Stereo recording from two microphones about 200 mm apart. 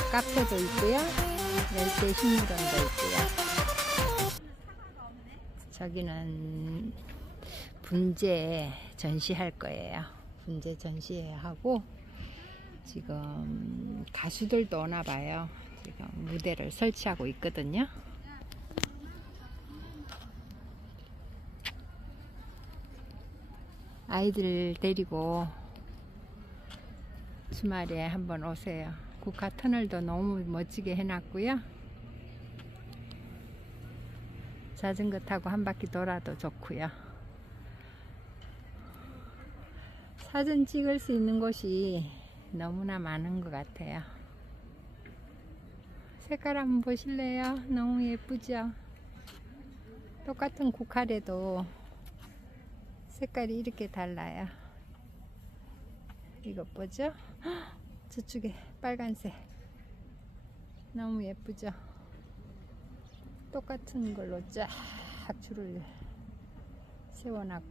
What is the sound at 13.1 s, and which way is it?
Speech, 20° right (ahead or behind).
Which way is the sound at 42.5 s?
5° right (ahead or behind).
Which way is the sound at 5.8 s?
15° right (ahead or behind).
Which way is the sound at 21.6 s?
5° left (ahead or behind).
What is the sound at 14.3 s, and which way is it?
Speech, 45° right (ahead or behind).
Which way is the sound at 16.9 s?
15° right (ahead or behind).